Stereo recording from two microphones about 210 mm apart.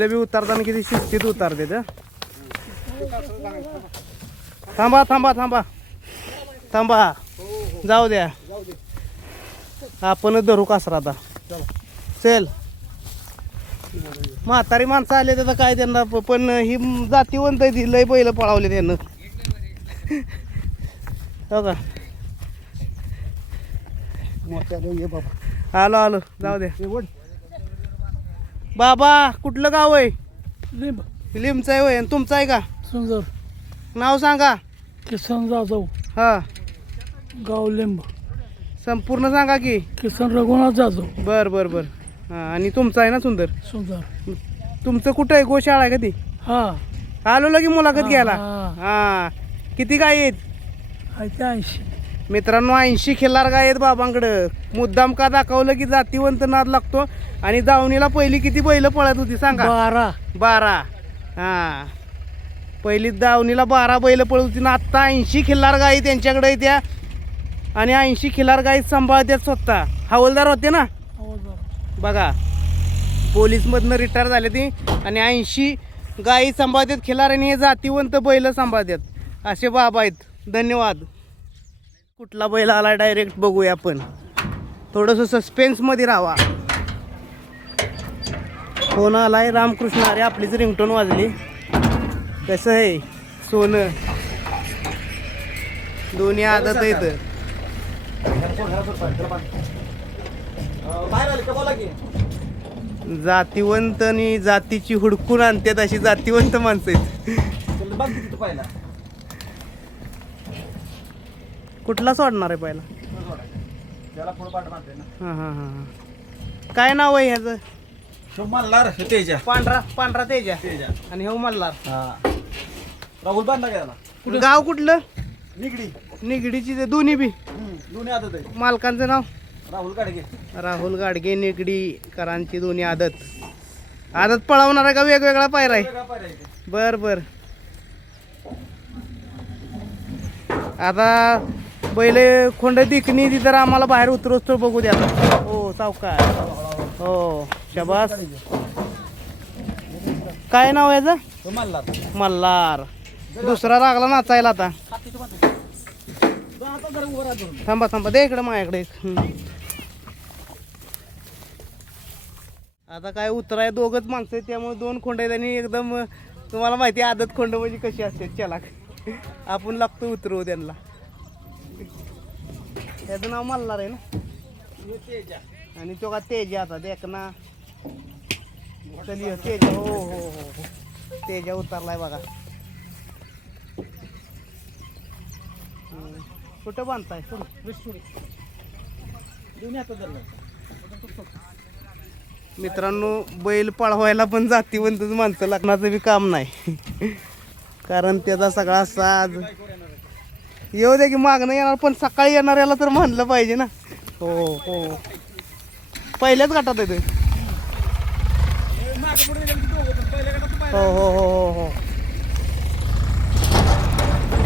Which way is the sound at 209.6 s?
55° left (ahead or behind).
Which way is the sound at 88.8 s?
20° right (ahead or behind).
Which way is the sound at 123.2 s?
25° right (ahead or behind).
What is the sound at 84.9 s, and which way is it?
Speech, 10° right (ahead or behind).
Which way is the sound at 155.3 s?
55° left (ahead or behind).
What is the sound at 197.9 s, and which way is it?
Speech, 15° right (ahead or behind).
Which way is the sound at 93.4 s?
10° right (ahead or behind).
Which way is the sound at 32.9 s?
15° right (ahead or behind).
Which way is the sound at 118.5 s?
50° right (ahead or behind).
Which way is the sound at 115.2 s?
10° right (ahead or behind).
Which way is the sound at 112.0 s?
10° right (ahead or behind).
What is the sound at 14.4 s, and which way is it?
Speech, 15° right (ahead or behind).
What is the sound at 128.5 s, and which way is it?
Speech, 5° left (ahead or behind).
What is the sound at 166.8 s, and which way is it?
Speech, 5° left (ahead or behind).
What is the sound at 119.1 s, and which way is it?
Speech, 55° right (ahead or behind).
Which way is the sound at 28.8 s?
5° right (ahead or behind).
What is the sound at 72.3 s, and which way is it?
Vehicle, 35° right (ahead or behind).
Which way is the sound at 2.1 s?
5° left (ahead or behind).